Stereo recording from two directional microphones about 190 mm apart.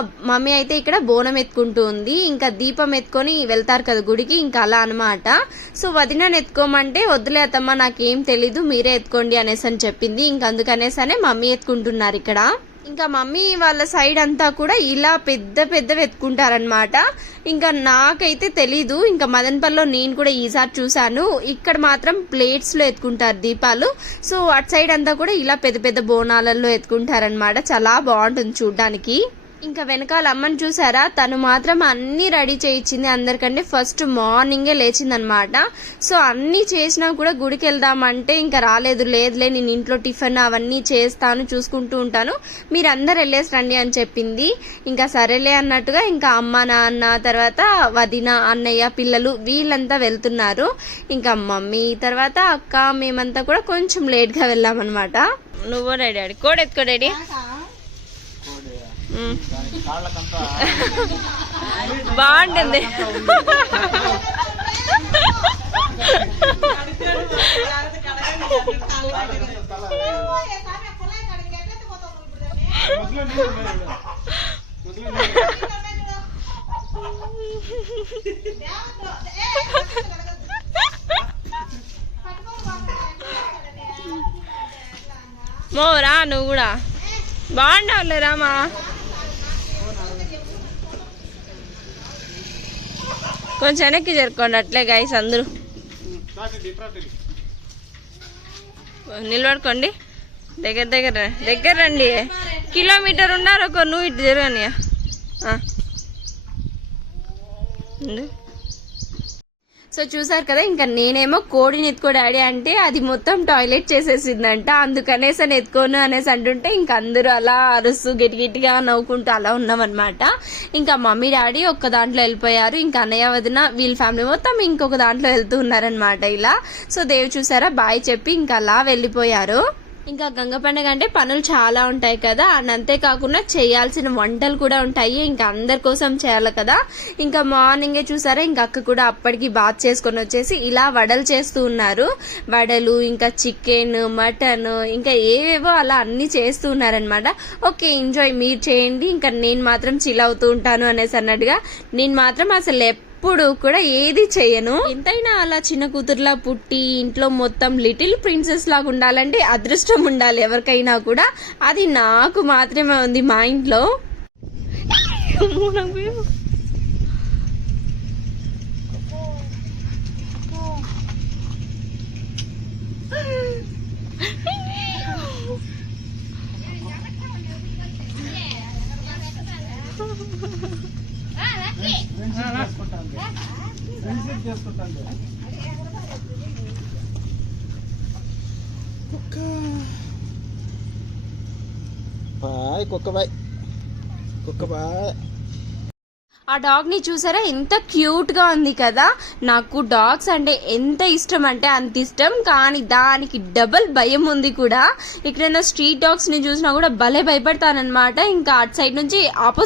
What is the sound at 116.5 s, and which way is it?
A woman's voice, 15° left (ahead or behind).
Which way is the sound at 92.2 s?
55° right (ahead or behind).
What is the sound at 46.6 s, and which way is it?
A woman's voice, 15° left (ahead or behind).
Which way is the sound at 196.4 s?
25° left (ahead or behind).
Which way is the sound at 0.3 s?
15° left (ahead or behind).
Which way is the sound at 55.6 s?
10° right (ahead or behind).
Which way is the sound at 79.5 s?
5° right (ahead or behind).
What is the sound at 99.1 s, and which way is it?
A woman's voice, 5° right (ahead or behind).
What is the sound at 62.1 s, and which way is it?
Speech, 5° right (ahead or behind).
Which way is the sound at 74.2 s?
5° right (ahead or behind).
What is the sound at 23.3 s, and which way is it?
A woman's voice, 20° left (ahead or behind).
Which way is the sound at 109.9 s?
20° left (ahead or behind).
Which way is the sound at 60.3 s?
10° right (ahead or behind).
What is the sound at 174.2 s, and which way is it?
Vehicle, 5° right (ahead or behind).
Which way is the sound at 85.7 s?
5° left (ahead or behind).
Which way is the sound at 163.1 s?
20° left (ahead or behind).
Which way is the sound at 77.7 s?
5° right (ahead or behind).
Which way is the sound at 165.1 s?
5° right (ahead or behind).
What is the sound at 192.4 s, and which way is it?
Speech, 25° left (ahead or behind).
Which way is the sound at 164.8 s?
20° right (ahead or behind).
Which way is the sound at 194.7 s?
20° left (ahead or behind).